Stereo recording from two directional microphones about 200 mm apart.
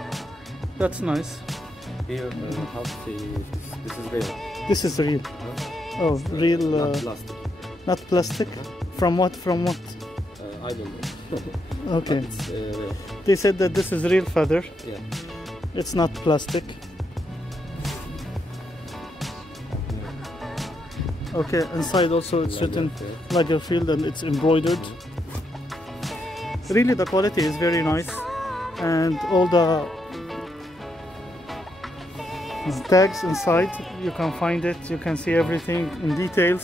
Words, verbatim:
That's nice. Here, uh, how to say this, this is real. This is real. Huh? Oh, uh, real. Uh, not plastic. Not plastic? Huh? From what? From what? Uh, I don't know. Okay. It's, uh, real. They said that this is real feather. Yeah. It's not plastic. Okay, inside also it's written Lagerfeld and it's embroidered. Really the quality is very nice, and all the tags inside, you can find it, you can see everything in details.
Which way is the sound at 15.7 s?
20° left (ahead or behind).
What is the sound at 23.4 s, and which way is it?
Speech, 20° left (ahead or behind).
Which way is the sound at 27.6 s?
15° left (ahead or behind).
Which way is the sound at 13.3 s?
15° left (ahead or behind).